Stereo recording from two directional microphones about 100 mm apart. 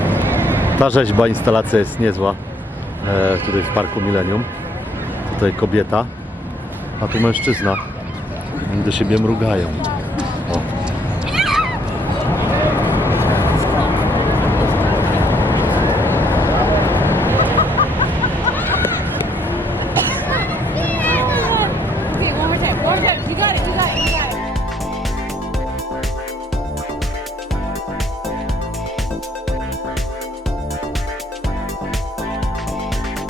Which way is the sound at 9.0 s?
10° right (ahead or behind).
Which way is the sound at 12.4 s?
20° right (ahead or behind).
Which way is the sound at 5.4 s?
15° left (ahead or behind).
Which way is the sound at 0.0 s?
20° right (ahead or behind).